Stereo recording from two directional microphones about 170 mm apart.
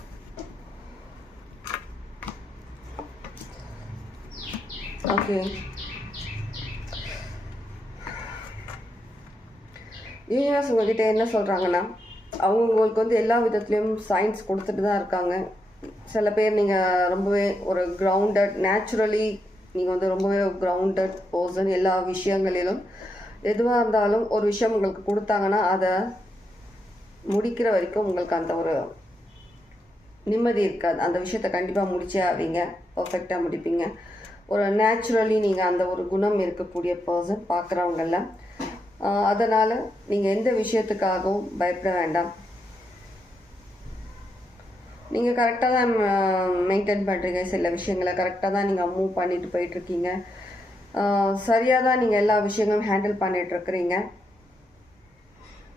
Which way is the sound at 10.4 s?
5° right (ahead or behind).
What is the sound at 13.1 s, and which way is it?
Speech, 10° right (ahead or behind).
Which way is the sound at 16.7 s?
25° left (ahead or behind).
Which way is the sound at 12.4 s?
25° left (ahead or behind).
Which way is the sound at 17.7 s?
5° right (ahead or behind).